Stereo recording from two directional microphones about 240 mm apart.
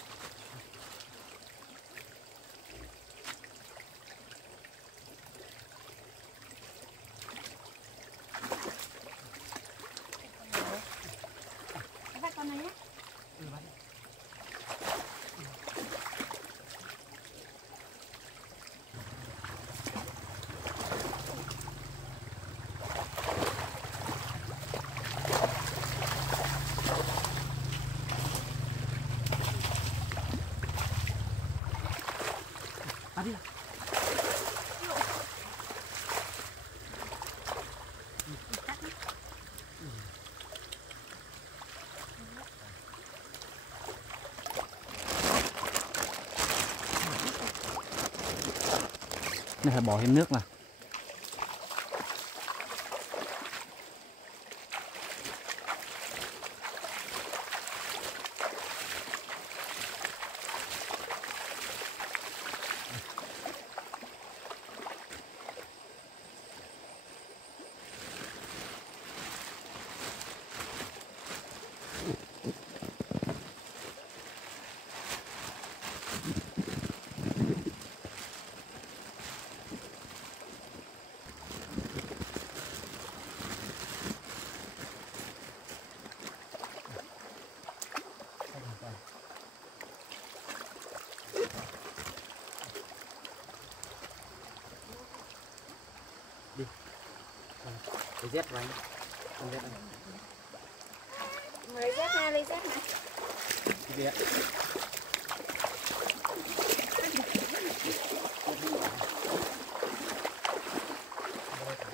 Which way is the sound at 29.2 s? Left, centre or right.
Left.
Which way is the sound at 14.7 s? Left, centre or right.
Centre.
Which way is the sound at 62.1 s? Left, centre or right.
Centre.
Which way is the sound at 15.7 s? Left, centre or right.
Centre.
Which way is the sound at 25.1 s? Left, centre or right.
Centre.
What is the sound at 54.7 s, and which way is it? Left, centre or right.
Boat, centre.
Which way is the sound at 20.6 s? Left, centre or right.
Centre.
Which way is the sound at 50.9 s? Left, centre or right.
Left.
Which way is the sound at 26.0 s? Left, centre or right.
Centre.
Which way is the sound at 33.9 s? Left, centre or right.
Centre.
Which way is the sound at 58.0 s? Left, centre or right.
Centre.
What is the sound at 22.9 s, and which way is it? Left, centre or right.
Boat, centre.